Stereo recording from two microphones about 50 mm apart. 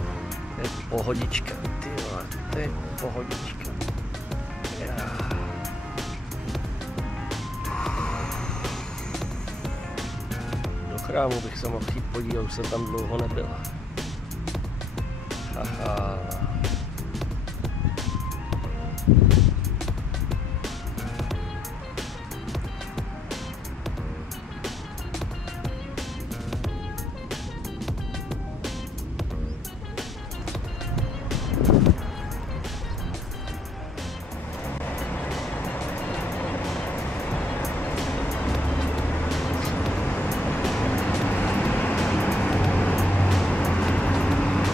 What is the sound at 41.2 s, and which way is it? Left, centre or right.
Vehicle, left.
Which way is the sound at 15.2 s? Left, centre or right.
Centre.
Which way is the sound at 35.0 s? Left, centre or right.
Left.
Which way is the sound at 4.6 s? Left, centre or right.
Centre.